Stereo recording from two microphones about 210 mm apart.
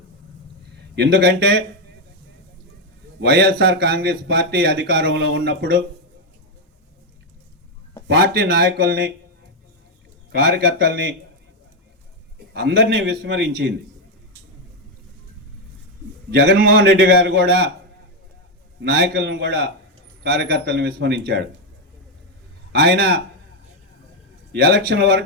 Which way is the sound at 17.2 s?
50° right (ahead or behind).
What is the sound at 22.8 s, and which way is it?
Speech, 50° right (ahead or behind).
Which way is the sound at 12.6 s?
55° right (ahead or behind).